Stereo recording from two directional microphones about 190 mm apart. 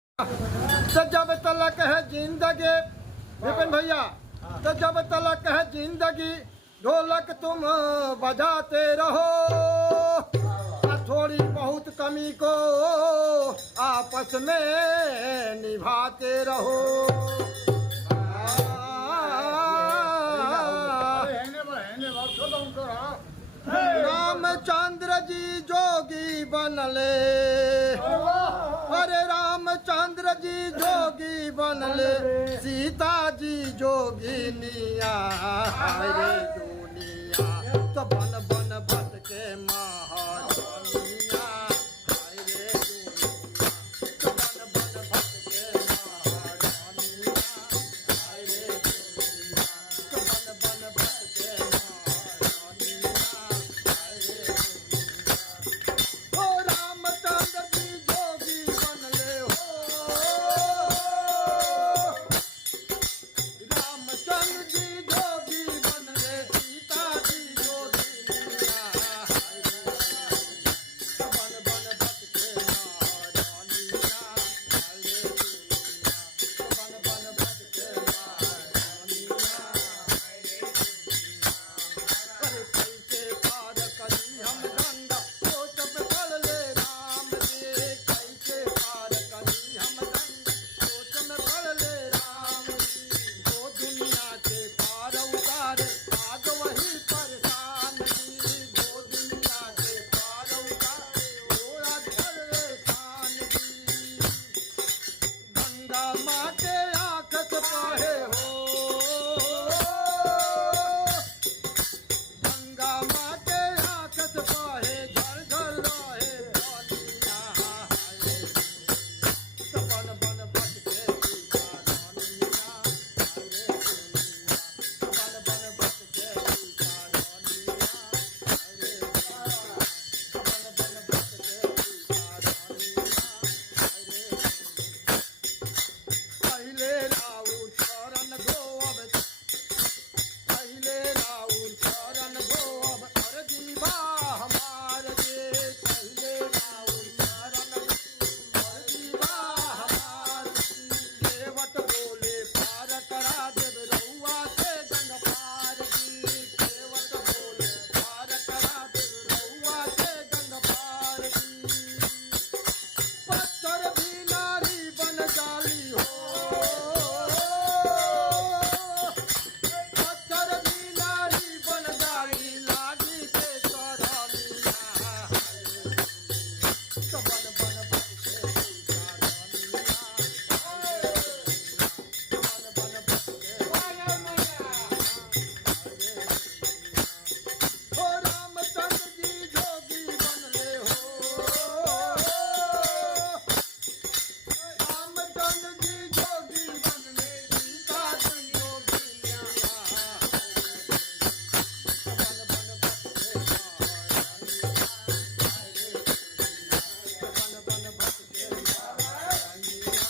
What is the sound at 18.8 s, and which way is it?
Music, 5° right (ahead or behind).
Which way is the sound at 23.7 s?
5° left (ahead or behind).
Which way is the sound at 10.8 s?
10° right (ahead or behind).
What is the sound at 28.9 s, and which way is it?
Music, 5° right (ahead or behind).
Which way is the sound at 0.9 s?
10° right (ahead or behind).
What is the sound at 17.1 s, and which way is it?
Music, 25° left (ahead or behind).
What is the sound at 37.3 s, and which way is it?
Music, 30° left (ahead or behind).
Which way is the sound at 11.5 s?
5° right (ahead or behind).